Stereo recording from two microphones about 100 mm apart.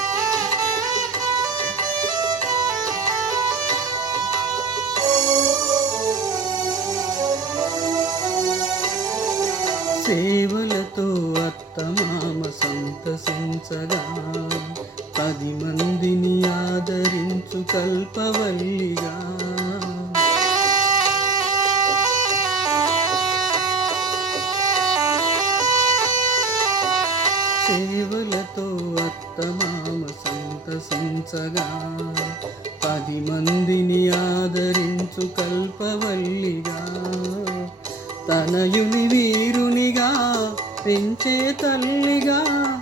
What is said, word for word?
సేవలతో అత్తమామ సంతసించగా పది మందిని ఆదరించు కల్పవల్లిగా సేవలతో అత్తమామ సంతసించగా పది మందిని ఆదరించు కల్పవల్లిగా తనయుని వీరునిగా పెంచే తల్లిగా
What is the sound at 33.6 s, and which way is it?
Music, 30° left (ahead or behind).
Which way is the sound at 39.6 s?
30° left (ahead or behind).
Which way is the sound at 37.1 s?
40° right (ahead or behind).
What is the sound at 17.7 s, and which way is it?
Music, 30° left (ahead or behind).